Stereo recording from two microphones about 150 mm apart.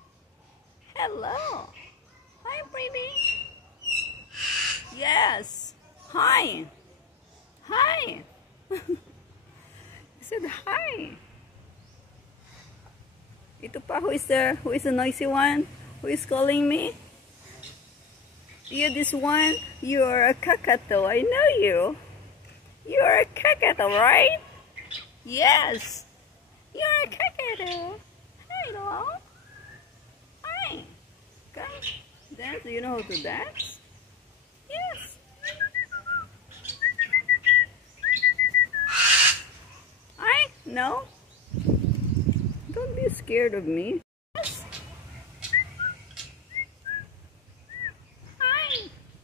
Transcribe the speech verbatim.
Hello. Hi, baby. Yes. Hi. Hi. I said hi. Ito pa, who is there? Who is the noisy one? Who is calling me? You, this one? You are a kakato. I know you. You are a kakato, right? Yes. You are a kakato. Hello. Hi. Come. Dance. Do you know how to dance? Yes. I no. Don't be scared of me. Yes.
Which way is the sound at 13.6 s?
15° left (ahead or behind).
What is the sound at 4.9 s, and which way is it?
A woman's voice, 25° left (ahead or behind).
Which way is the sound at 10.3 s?
15° left (ahead or behind).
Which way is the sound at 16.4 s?
10° left (ahead or behind).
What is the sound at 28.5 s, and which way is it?
Cat, 20° left (ahead or behind).